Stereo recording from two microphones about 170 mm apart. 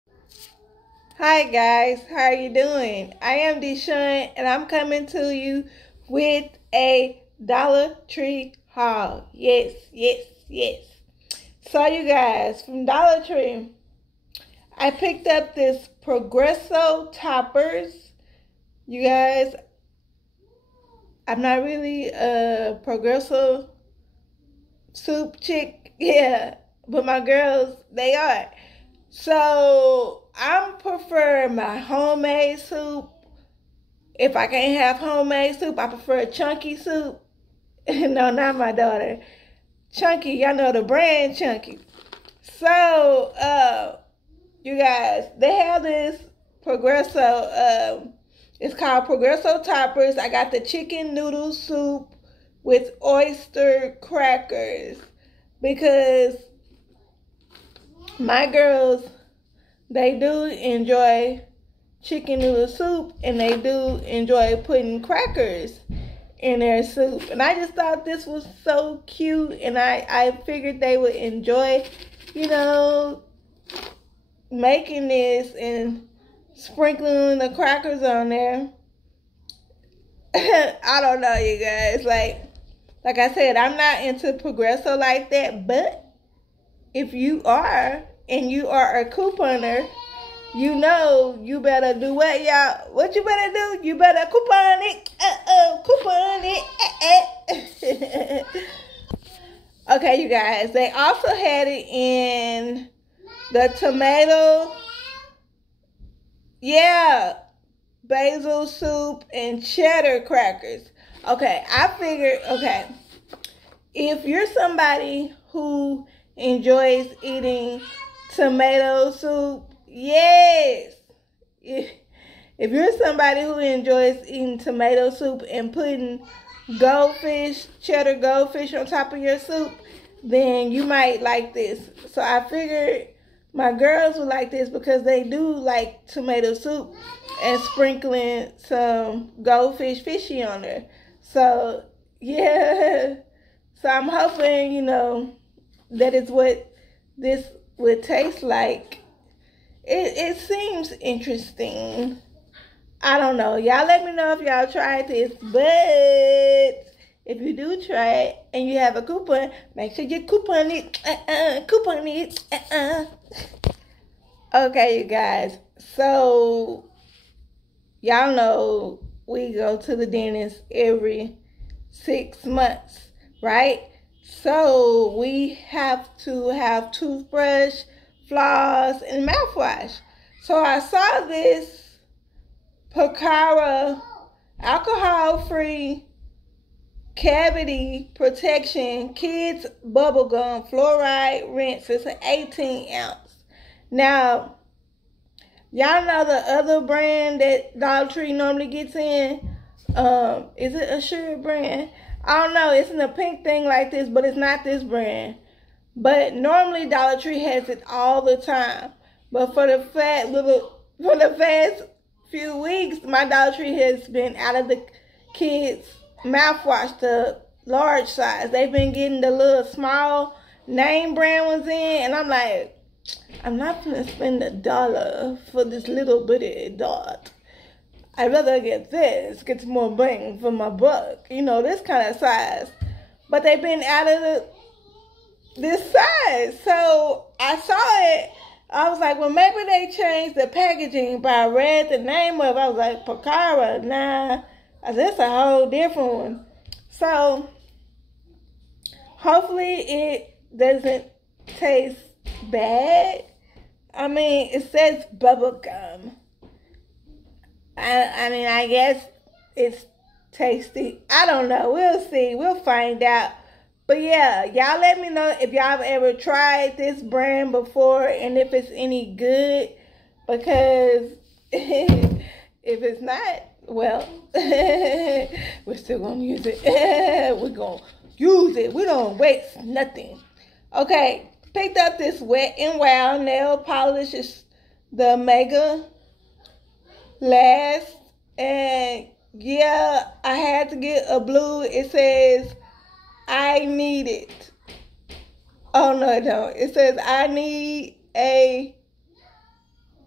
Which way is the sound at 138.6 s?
Centre (ahead or behind).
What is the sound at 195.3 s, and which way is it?
A woman's voice, 5° right (ahead or behind).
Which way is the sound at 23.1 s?
Centre (ahead or behind).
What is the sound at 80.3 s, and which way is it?
A woman's voice, centre (ahead or behind).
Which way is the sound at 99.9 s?
5° right (ahead or behind).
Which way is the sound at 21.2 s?
Centre (ahead or behind).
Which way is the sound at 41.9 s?
25° left (ahead or behind).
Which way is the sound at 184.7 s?
Centre (ahead or behind).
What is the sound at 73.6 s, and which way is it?
Shuffling cards, 5° left (ahead or behind).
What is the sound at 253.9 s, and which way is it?
Speech, 5° right (ahead or behind).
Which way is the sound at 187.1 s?
Centre (ahead or behind).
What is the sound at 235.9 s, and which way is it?
A woman's voice, 10° right (ahead or behind).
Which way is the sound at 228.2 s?
5° right (ahead or behind).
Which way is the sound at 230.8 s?
5° right (ahead or behind).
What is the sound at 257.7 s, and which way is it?
A woman's voice, 10° right (ahead or behind).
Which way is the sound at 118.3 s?
5° right (ahead or behind).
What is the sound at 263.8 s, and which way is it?
A woman's voice, 10° right (ahead or behind).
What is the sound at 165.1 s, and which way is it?
A woman's voice, centre (ahead or behind).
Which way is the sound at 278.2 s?
5° right (ahead or behind).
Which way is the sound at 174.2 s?
Centre (ahead or behind).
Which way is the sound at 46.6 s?
Centre (ahead or behind).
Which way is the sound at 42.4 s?
Centre (ahead or behind).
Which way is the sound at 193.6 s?
5° right (ahead or behind).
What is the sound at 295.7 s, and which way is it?
Speech, centre (ahead or behind).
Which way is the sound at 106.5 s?
Centre (ahead or behind).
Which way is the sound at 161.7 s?
Centre (ahead or behind).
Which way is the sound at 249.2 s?
15° right (ahead or behind).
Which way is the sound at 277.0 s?
Centre (ahead or behind).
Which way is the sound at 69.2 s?
5° right (ahead or behind).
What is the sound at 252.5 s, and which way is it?
A woman's voice, 15° right (ahead or behind).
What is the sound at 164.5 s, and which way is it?
A woman's voice, 15° right (ahead or behind).